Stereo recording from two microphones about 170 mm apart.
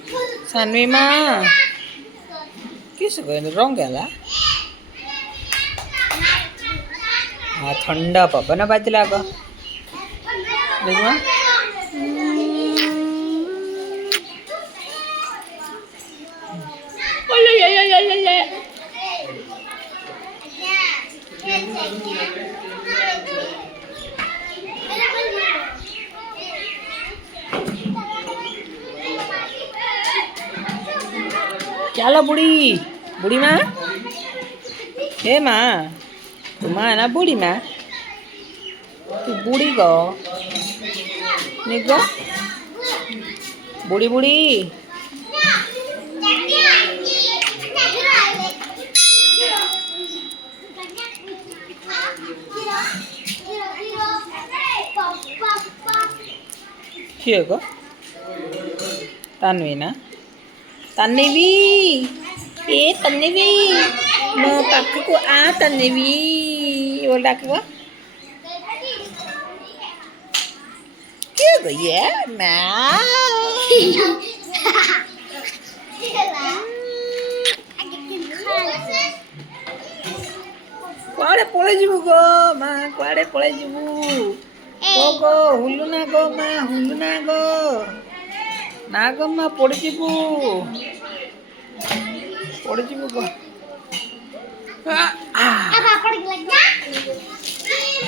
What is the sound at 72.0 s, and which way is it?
A child's voice, 15° right (ahead or behind).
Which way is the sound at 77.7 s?
20° left (ahead or behind).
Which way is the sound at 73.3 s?
5° right (ahead or behind).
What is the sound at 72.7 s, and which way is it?
A child's voice, centre (ahead or behind).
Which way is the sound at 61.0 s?
10° right (ahead or behind).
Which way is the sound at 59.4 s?
10° right (ahead or behind).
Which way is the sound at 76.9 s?
Centre (ahead or behind).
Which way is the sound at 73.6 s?
25° left (ahead or behind).